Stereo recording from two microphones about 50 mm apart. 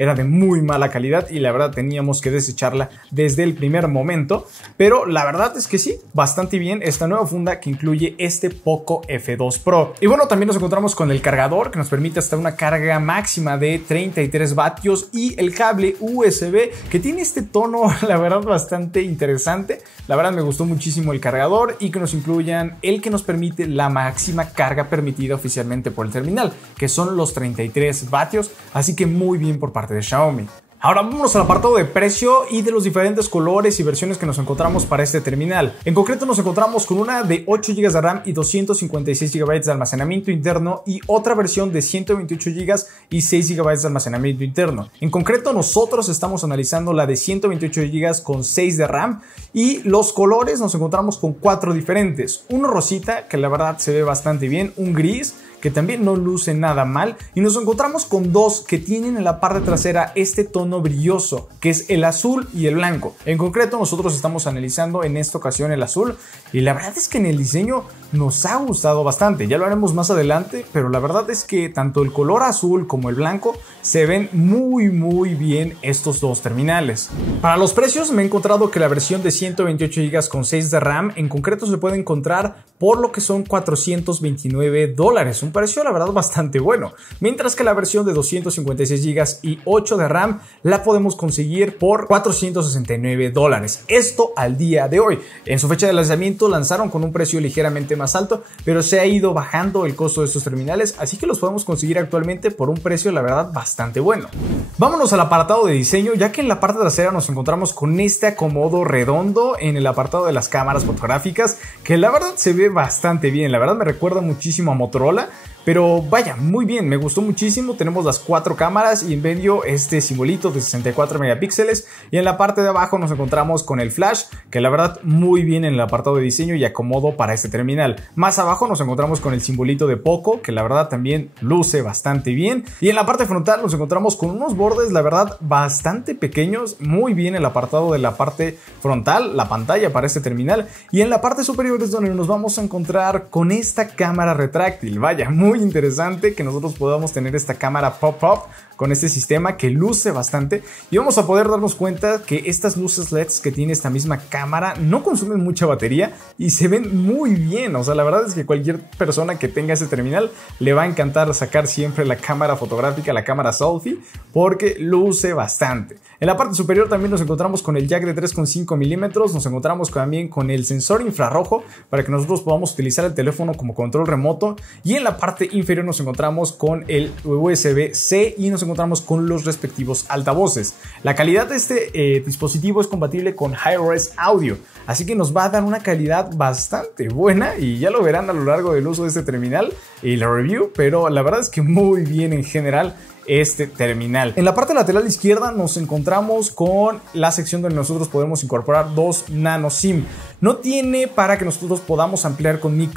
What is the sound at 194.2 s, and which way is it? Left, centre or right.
Speech, right.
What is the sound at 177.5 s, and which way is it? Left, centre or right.
Speech, centre.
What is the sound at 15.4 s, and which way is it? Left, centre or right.
Speech, centre.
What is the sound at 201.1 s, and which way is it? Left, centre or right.
Speech, centre.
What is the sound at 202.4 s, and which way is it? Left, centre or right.
Speech, centre.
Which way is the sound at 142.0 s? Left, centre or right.
Centre.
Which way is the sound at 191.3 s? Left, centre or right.
Right.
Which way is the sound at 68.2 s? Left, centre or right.
Right.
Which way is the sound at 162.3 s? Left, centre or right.
Centre.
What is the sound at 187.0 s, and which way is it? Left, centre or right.
Speech, centre.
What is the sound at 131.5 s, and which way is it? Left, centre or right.
Speech, right.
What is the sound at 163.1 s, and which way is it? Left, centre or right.
Speech, right.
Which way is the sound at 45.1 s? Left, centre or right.
Centre.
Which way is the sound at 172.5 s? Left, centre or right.
Right.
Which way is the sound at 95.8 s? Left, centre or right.
Centre.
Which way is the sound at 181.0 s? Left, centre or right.
Centre.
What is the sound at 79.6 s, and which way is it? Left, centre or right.
Speech, centre.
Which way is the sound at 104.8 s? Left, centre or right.
Centre.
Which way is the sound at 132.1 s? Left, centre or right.
Centre.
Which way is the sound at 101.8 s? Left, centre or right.
Centre.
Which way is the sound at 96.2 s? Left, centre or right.
Centre.